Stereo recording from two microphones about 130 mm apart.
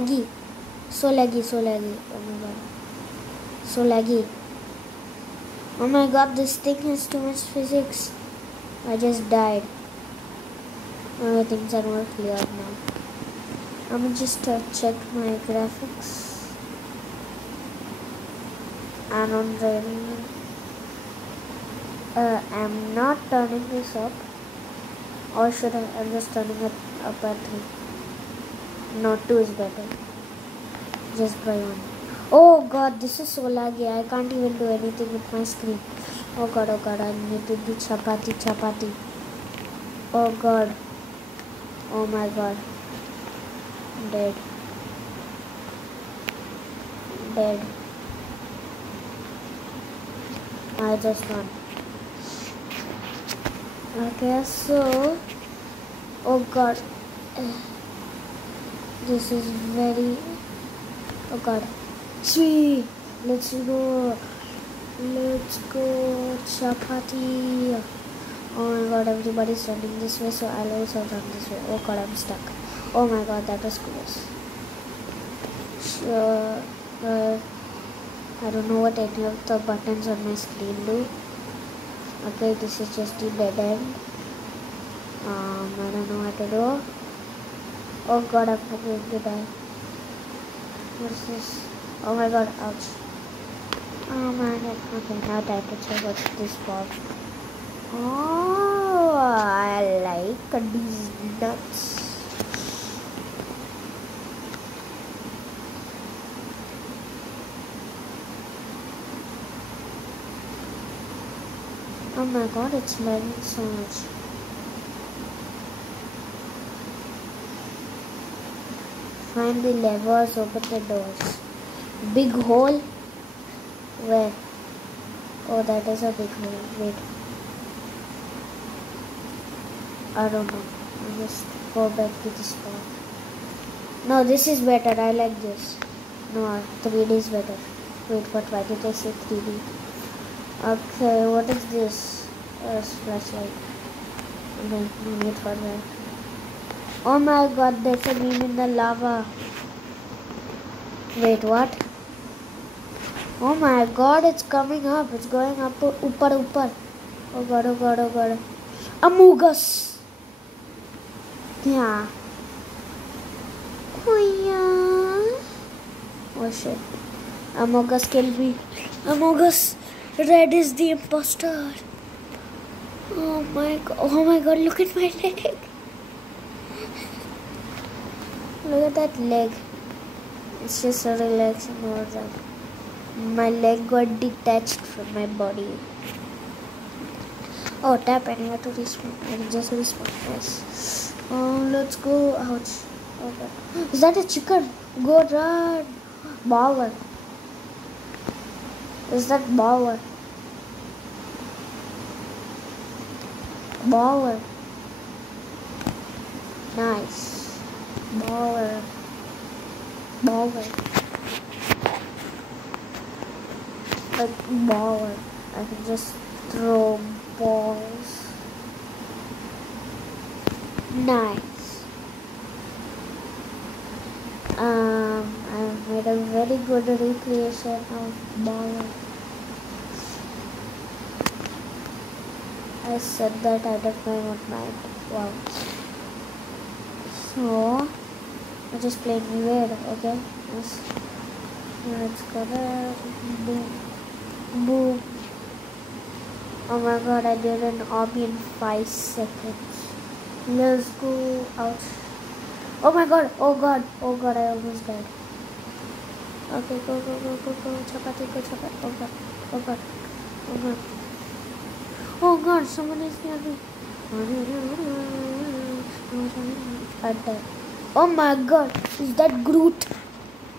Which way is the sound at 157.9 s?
Centre (ahead or behind).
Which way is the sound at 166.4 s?
Centre (ahead or behind).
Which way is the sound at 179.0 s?
5° left (ahead or behind).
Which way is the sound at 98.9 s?
5° right (ahead or behind).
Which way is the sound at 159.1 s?
25° left (ahead or behind).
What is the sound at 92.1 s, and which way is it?
A woman's voice, 5° left (ahead or behind).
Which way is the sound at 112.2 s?
Centre (ahead or behind).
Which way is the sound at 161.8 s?
5° left (ahead or behind).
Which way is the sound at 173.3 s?
Centre (ahead or behind).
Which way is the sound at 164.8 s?
Centre (ahead or behind).